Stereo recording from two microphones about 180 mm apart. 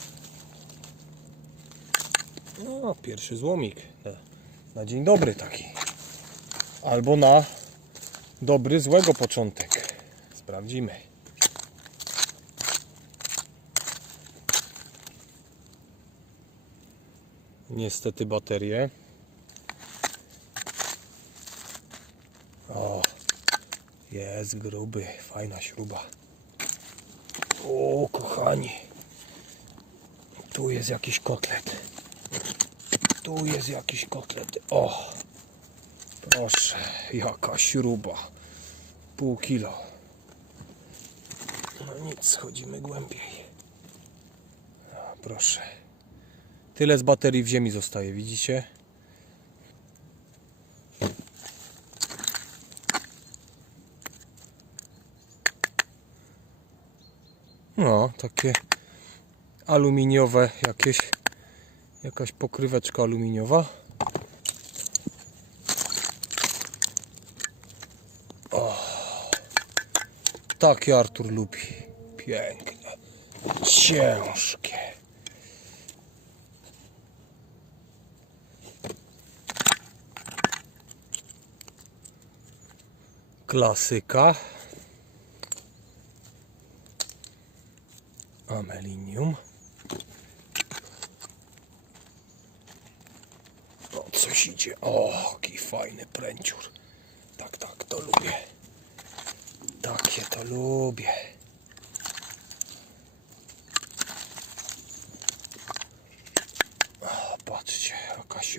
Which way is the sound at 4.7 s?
60° right (ahead or behind).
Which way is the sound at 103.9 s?
5° right (ahead or behind).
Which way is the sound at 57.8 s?
55° right (ahead or behind).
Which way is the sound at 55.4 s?
10° right (ahead or behind).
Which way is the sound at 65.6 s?
Centre (ahead or behind).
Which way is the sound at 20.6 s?
Centre (ahead or behind).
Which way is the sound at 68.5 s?
60° right (ahead or behind).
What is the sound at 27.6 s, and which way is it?
Speech, 40° right (ahead or behind).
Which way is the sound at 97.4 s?
40° right (ahead or behind).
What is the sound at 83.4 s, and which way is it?
Speech, 55° right (ahead or behind).